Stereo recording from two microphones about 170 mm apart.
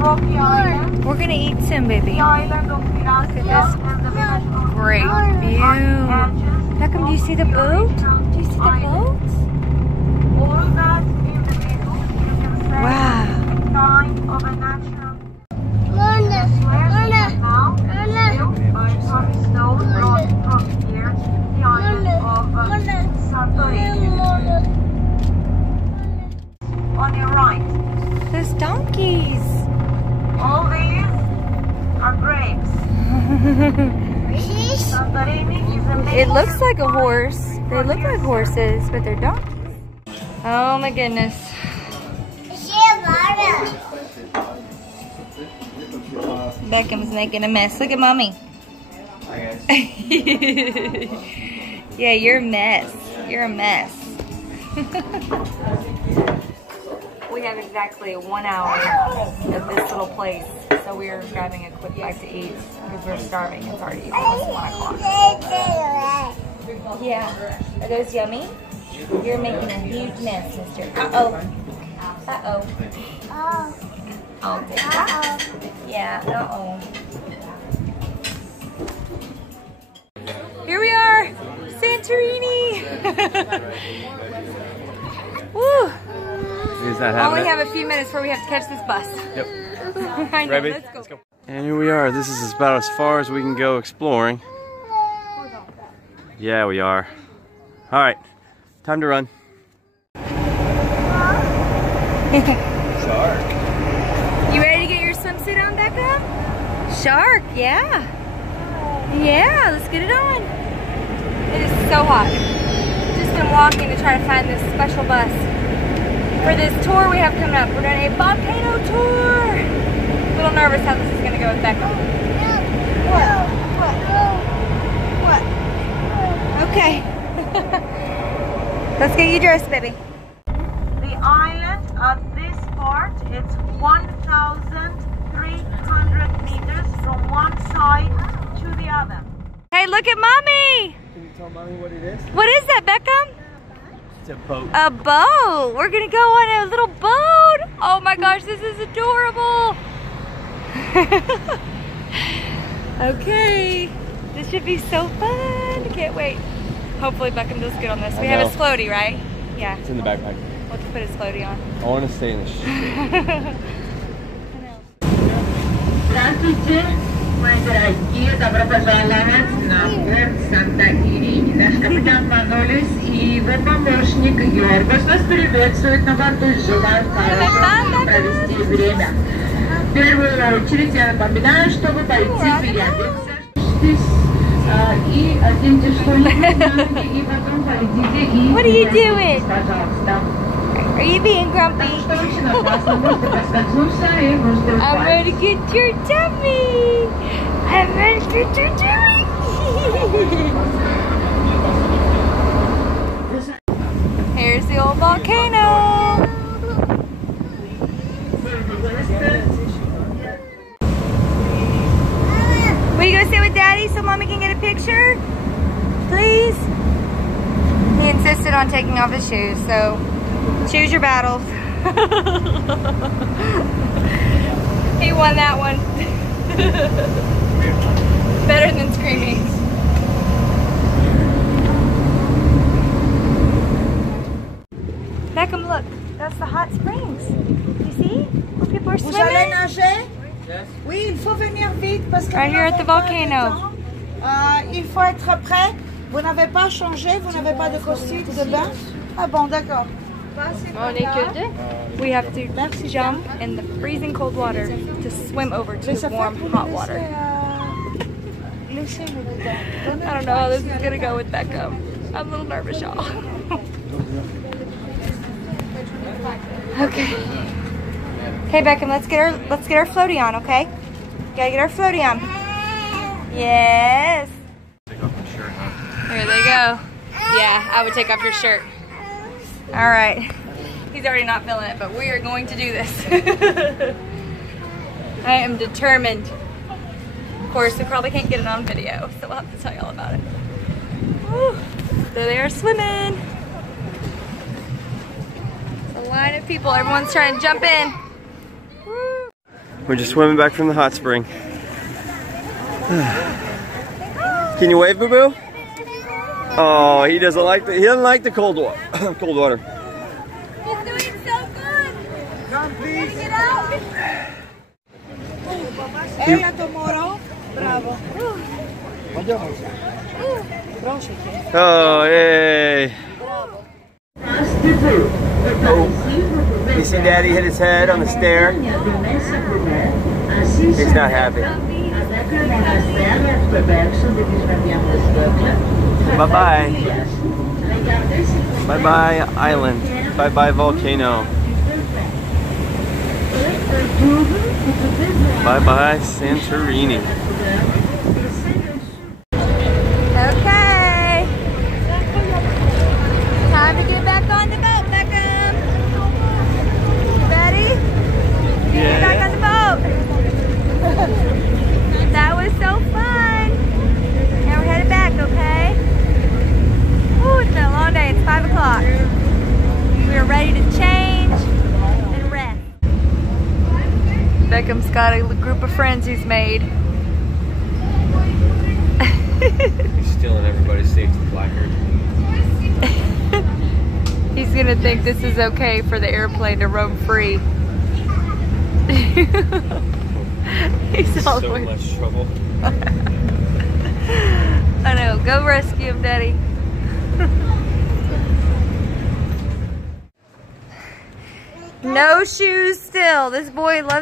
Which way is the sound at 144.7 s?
15° right (ahead or behind).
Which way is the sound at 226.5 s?
5° right (ahead or behind).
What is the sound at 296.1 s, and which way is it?
Speech, 55° left (ahead or behind).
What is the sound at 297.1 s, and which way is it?
Speech, 5° right (ahead or behind).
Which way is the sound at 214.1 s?
10° right (ahead or behind).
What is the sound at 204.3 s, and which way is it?
Speech, 15° left (ahead or behind).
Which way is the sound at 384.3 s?
25° right (ahead or behind).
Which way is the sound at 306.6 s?
15° right (ahead or behind).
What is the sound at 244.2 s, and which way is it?
Speech, 65° left (ahead or behind).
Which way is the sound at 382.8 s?
30° right (ahead or behind).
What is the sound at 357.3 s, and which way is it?
Vehicle, 20° left (ahead or behind).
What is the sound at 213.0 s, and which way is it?
Vehicle, 10° right (ahead or behind).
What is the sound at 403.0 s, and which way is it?
Speech, 5° right (ahead or behind).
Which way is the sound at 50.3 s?
35° right (ahead or behind).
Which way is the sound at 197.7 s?
10° right (ahead or behind).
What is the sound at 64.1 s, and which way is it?
A child's voice, 15° left (ahead or behind).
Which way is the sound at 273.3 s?
10° left (ahead or behind).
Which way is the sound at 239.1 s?
75° left (ahead or behind).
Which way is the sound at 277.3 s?
45° right (ahead or behind).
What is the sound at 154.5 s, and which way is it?
Speech, 5° left (ahead or behind).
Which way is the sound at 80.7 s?
15° right (ahead or behind).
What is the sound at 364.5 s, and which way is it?
Vehicle, 5° right (ahead or behind).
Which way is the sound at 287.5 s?
Centre (ahead or behind).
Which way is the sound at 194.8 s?
20° left (ahead or behind).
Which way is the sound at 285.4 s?
5° left (ahead or behind).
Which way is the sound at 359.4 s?
Centre (ahead or behind).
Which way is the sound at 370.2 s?
Centre (ahead or behind).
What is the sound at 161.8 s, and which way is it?
Speech, 30° right (ahead or behind).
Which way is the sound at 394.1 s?
10° left (ahead or behind).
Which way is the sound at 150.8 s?
10° left (ahead or behind).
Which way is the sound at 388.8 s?
20° right (ahead or behind).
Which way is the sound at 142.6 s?
30° right (ahead or behind).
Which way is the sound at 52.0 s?
60° right (ahead or behind).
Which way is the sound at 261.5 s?
5° right (ahead or behind).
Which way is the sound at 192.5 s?
25° left (ahead or behind).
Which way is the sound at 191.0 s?
15° left (ahead or behind).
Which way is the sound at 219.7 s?
5° right (ahead or behind).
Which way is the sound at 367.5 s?
Centre (ahead or behind).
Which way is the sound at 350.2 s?
15° left (ahead or behind).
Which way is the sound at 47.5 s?
55° right (ahead or behind).